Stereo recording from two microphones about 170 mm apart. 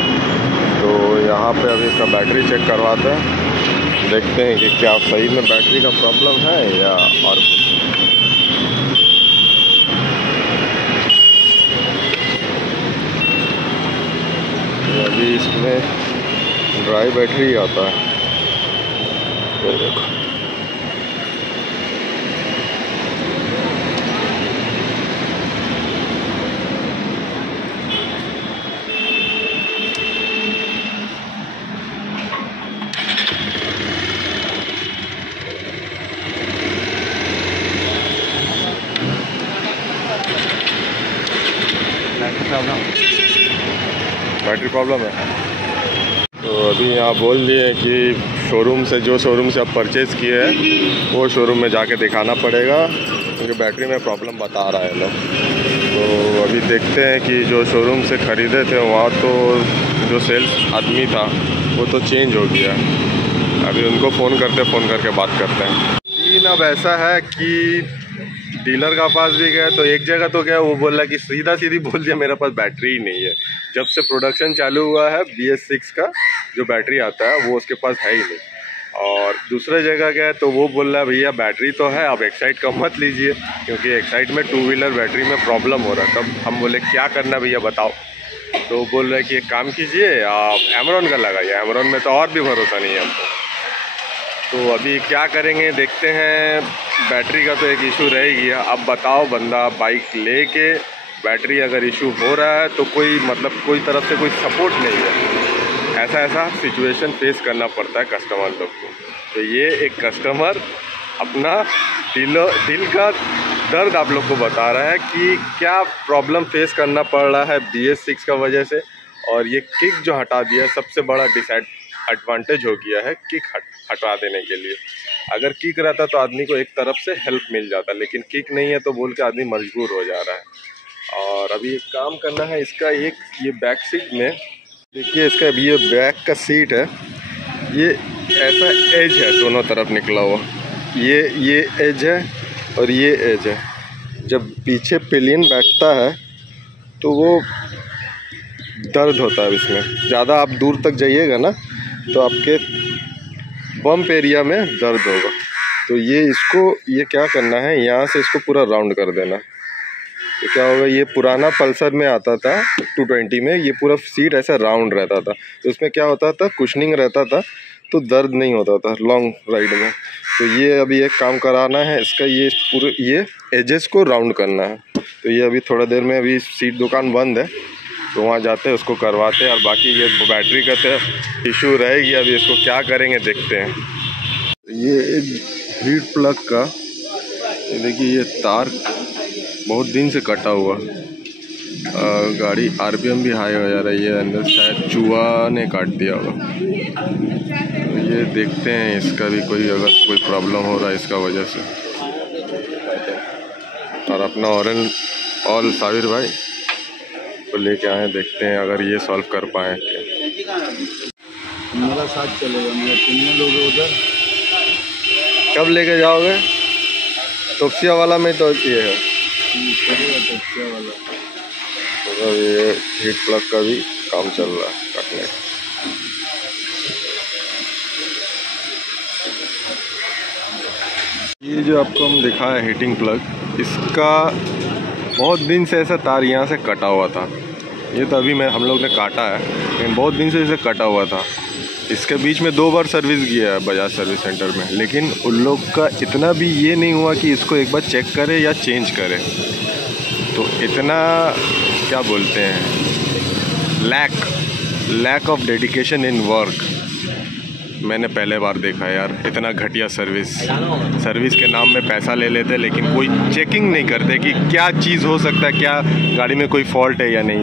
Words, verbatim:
तो यहाँ पे अभी इसका बैटरी चेक करवाते हैं, देखते हैं कि क्या सही में बैटरी का प्रॉब्लम है या और कुछ। अभी इसमें ड्राई बैटरी आता है, ये देखो। बैटरी प्रॉब्लम है। तो अभी यहाँ बोल दिए कि शोरूम से, जो शोरूम से आप परचेज़ किए हैं वो शोरूम में जाके दिखाना पड़ेगा, क्योंकि बैटरी में प्रॉब्लम बता रहा है लोग। तो अभी देखते हैं कि जो शोरूम से ख़रीदे थे वहाँ तो जो सेल्स आदमी था वो तो चेंज हो गया। अभी उनको फ़ोन करते फ़ोन करके बात करते हैं। लेकिन अब ऐसा है कि डीलर का पास भी गया तो एक जगह तो क्या वो बोल रहा कि सीधा सीधी बोल दिया मेरे पास बैटरी ही नहीं है। जब से प्रोडक्शन चालू हुआ है बी एस सिक्स का जो बैटरी आता है वो उसके पास है ही नहीं। और दूसरे जगह गया तो वो बोल रहा है भैया बैटरी तो है, आप एक्साइड का मत लीजिए, क्योंकि एक्साइड में टू व्हीलर बैटरी में प्रॉब्लम हो रहा है। तब हम बोले क्या करना भैया बताओ, तो बोल रहे कि एक काम कीजिए आप एमरॉन का लगाइए, एमरॉन में तो और भी भरोसा नहीं है हमको। तो अभी क्या करेंगे देखते हैं। बैटरी का तो एक इशू रह गया। अब बताओ बंदा बाइक लेके बैटरी अगर इशू हो रहा है तो कोई मतलब कोई तरफ से कोई सपोर्ट नहीं है। ऐसा ऐसा सिचुएशन फेस करना पड़ता है कस्टमर लोग को। तो ये एक कस्टमर अपना दिल दिल का दर्द आप लोग को बता रहा है कि क्या प्रॉब्लम फेस करना पड़ रहा है बी एस सिक्स का वजह से। और ये किक जो हटा दिया सबसे बड़ा डिसएडवांटेज हो गया है किक हट हटा देने के लिए। अगर किक रहता तो आदमी को एक तरफ से हेल्प मिल जाता, लेकिन किक नहीं है तो बोल के आदमी मजबूर हो जा रहा है। और अभी एक काम करना है इसका, एक ये बैक सीट में देखिए, इसका अभी ये बैक का सीट है, ये ऐसा एज है दोनों तरफ निकला हुआ, ये ये एज है और ये एज है। जब पीछे पिलियन बैठता है तो वो दर्द होता है इसमें, ज़्यादा आप दूर तक जाइएगा ना तो आपके बम्प एरिया में दर्द होगा। तो ये इसको ये क्या करना है, यहाँ से इसको पूरा राउंड कर देना। तो क्या होगा, ये पुराना पल्सर में आता था टू ट्वेंटी में, ये पूरा सीट ऐसा राउंड रहता था, तो उसमें क्या होता था कुशनिंग रहता था तो दर्द नहीं होता था लॉन्ग राइड में। तो ये अभी एक काम कराना है इसका, ये पूरे ये एजेस को राउंड करना है। तो ये अभी थोड़ा देर में, अभी सीट दुकान बंद है तो वहाँ जाते हैं उसको करवाते हैं। और बाकी ये बैटरी का तो इशू रहेगी, अभी इसको क्या करेंगे देखते हैं। ये एक हीट प्लग का, ये देखिए ये तार बहुत दिन से कटा हुआ, आ, गाड़ी आरपीएम भी हाई हो जा रही है, अंदर शायद चूहा ने काट दिया होगा। तो ये देखते हैं इसका भी कोई अगर कोई प्रॉब्लम हो रहा है इसका वजह से। और अपना ऑरन ऑल साबिर भाई तो लेके आए, देखते हैं अगर ये सॉल्व कर पाए। मेरा साथ चलेगा, मेरा कितने लोग उधर कब लेके जाओगे? टोपसिया वाला में तो ये है टोपसिया वाला, तो ये हीट प्लग का भी काम चल रहा है काटने का। ये जो आपको हम दिखाया हीटिंग प्लग, इसका बहुत दिन से ऐसा तार यहाँ से कटा हुआ था। ये तो अभी मैं हम लोग ने काटा है, लेकिन बहुत दिन से इसे कटा हुआ था। इसके बीच में दो बार सर्विस किया है बजाज सर्विस सेंटर में, लेकिन उन लोग का इतना भी ये नहीं हुआ कि इसको एक बार चेक करे या चेंज करे। तो इतना क्या बोलते हैं, lack lack of dedication in work मैंने पहले बार देखा यार। इतना घटिया सर्विस, सर्विस के नाम में पैसा ले लेते लेकिन कोई चेकिंग नहीं करते कि क्या चीज़ हो सकता है, क्या गाड़ी में कोई फॉल्ट है या नहीं।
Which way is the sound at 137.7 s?
5° right (ahead or behind).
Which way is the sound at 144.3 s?
15° right (ahead or behind).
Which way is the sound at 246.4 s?
10° right (ahead or behind).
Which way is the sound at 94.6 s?
15° right (ahead or behind).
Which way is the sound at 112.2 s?
10° right (ahead or behind).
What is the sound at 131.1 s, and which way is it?
Speech, 5° left (ahead or behind).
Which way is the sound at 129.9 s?
10° right (ahead or behind).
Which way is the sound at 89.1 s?
10° right (ahead or behind).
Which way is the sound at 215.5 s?
Centre (ahead or behind).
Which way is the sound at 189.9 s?
5° right (ahead or behind).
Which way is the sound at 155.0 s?
5° left (ahead or behind).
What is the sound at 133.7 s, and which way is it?
Speech, centre (ahead or behind).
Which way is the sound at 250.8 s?
Centre (ahead or behind).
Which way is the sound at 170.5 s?
5° right (ahead or behind).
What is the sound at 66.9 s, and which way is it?
Speech, 5° right (ahead or behind).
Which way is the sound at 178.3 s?
15° right (ahead or behind).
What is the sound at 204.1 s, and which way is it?
Speech, 5° right (ahead or behind).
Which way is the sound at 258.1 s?
Centre (ahead or behind).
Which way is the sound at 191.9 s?
5° right (ahead or behind).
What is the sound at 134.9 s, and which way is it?
Speech, 10° right (ahead or behind).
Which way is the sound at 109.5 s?
10° right (ahead or behind).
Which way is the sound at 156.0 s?
5° right (ahead or behind).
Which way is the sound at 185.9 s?
15° right (ahead or behind).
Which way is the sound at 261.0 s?
5° left (ahead or behind).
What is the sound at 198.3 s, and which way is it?
Speech, centre (ahead or behind).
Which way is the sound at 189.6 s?
15° left (ahead or behind).